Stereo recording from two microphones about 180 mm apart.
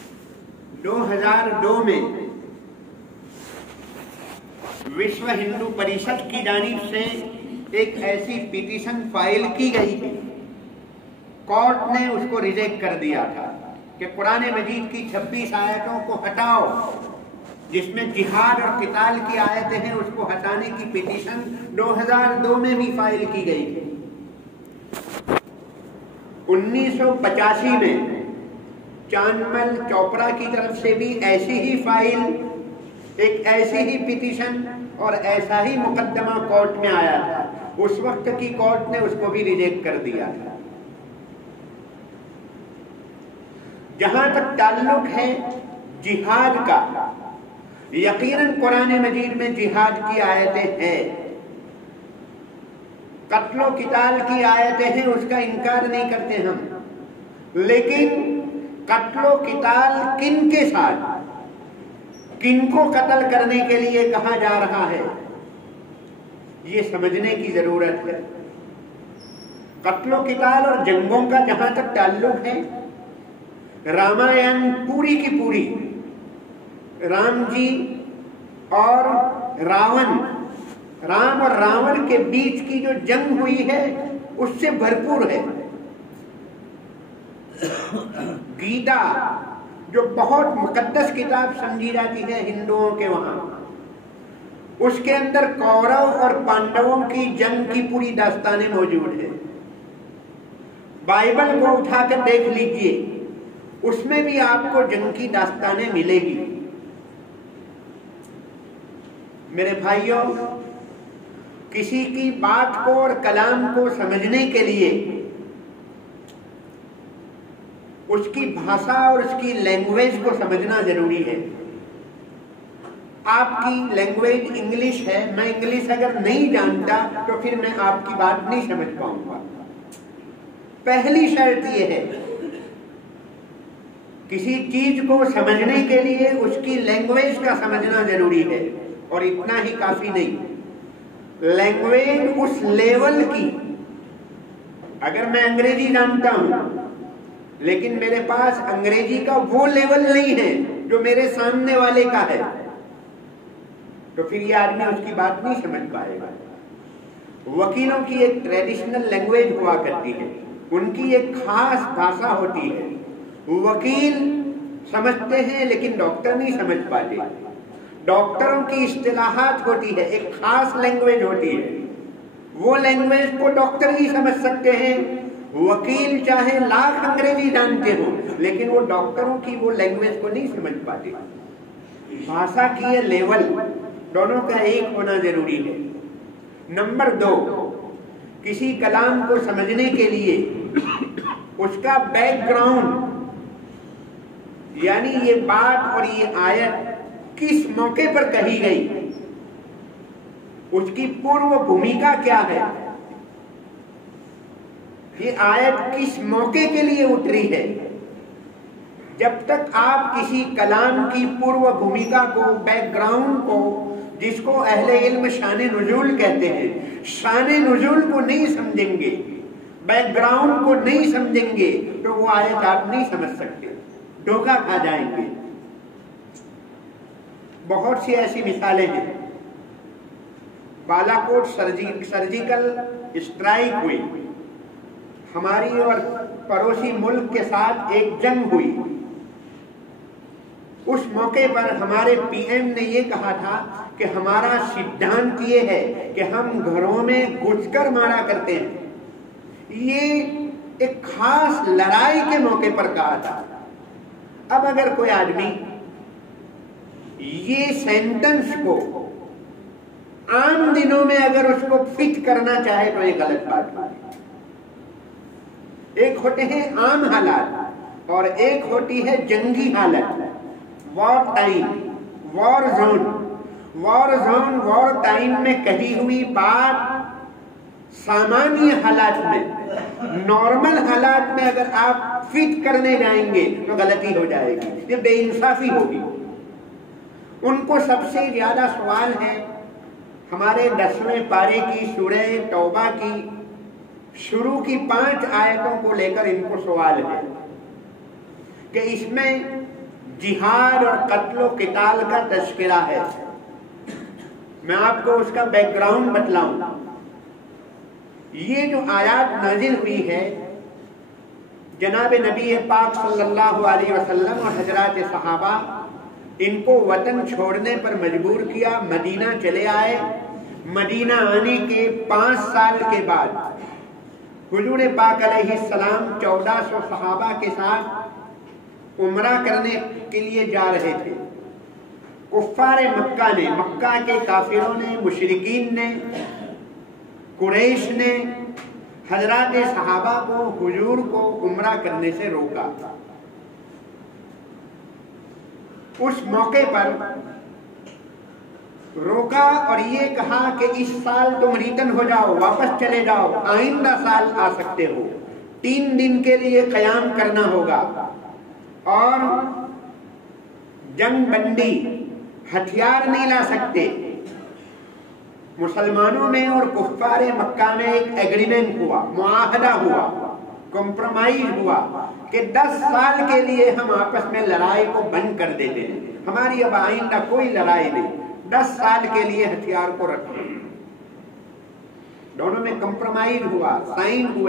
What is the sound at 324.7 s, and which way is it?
Speech, 50° right (ahead or behind).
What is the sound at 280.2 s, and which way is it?
Speech, 55° right (ahead or behind).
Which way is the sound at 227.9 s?
55° right (ahead or behind).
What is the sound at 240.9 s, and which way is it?
A man's voice, 55° right (ahead or behind).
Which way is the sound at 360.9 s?
55° right (ahead or behind).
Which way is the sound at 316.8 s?
55° right (ahead or behind).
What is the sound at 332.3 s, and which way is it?
Speech, 50° right (ahead or behind).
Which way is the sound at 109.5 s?
55° right (ahead or behind).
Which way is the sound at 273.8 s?
55° right (ahead or behind).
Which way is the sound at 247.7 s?
55° right (ahead or behind).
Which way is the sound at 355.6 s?
55° right (ahead or behind).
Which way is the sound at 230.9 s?
55° right (ahead or behind).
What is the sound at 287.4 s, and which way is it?
A woman's voice, 55° right (ahead or behind).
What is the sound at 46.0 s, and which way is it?
A man's voice, 55° right (ahead or behind).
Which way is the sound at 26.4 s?
55° right (ahead or behind).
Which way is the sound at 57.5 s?
55° right (ahead or behind).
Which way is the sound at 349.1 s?
55° right (ahead or behind).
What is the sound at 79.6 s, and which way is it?
A man's voice, 55° right (ahead or behind).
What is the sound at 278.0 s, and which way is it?
Speech, 55° right (ahead or behind).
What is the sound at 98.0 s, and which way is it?
A woman's voice, 55° right (ahead or behind).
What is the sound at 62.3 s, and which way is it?
A man's voice, 55° right (ahead or behind).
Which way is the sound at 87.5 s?
50° left (ahead or behind).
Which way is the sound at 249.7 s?
55° right (ahead or behind).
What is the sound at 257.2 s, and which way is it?
A woman's voice, 55° right (ahead or behind).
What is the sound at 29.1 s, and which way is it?
A man's voice, 50° right (ahead or behind).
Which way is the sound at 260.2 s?
55° right (ahead or behind).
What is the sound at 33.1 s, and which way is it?
A woman's voice, 55° right (ahead or behind).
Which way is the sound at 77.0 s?
55° right (ahead or behind).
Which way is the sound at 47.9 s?
55° right (ahead or behind).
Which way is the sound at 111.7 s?
55° right (ahead or behind).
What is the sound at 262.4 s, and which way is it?
A woman's voice, 55° right (ahead or behind).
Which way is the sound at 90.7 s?
55° right (ahead or behind).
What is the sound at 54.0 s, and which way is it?
A man's voice, 55° right (ahead or behind).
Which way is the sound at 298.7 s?
55° right (ahead or behind).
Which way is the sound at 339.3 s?
55° right (ahead or behind).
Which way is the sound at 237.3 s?
55° right (ahead or behind).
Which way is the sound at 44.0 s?
55° right (ahead or behind).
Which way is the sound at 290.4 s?
55° right (ahead or behind).